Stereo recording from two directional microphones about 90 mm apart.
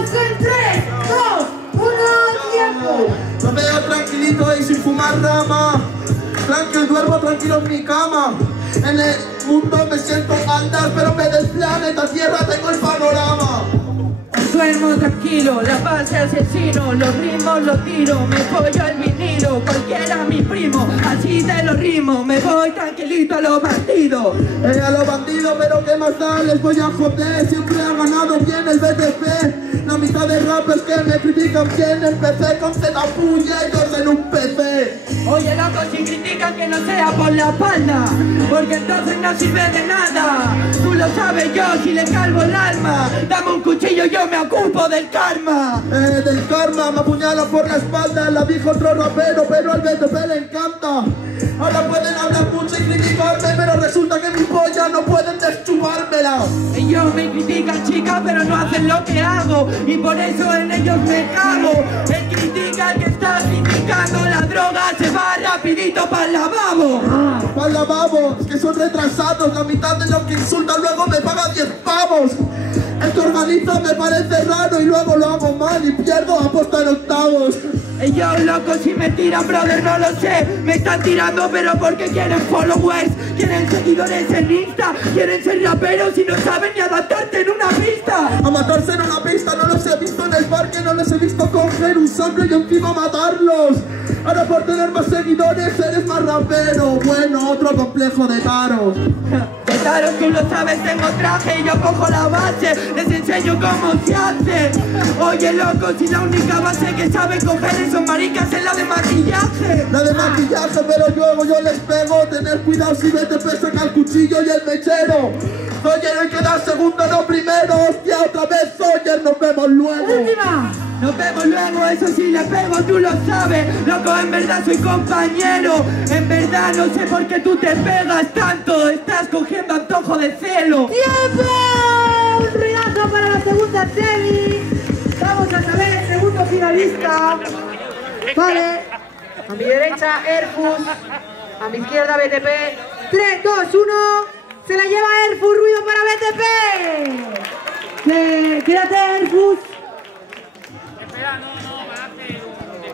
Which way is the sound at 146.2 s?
5° right (ahead or behind).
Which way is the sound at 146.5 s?
15° right (ahead or behind).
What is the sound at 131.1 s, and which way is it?
Music, 5° right (ahead or behind).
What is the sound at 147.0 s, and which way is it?
A man's voice, 35° right (ahead or behind).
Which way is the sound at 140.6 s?
50° right (ahead or behind).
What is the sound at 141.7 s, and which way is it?
A man's voice, 15° left (ahead or behind).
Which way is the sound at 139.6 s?
25° left (ahead or behind).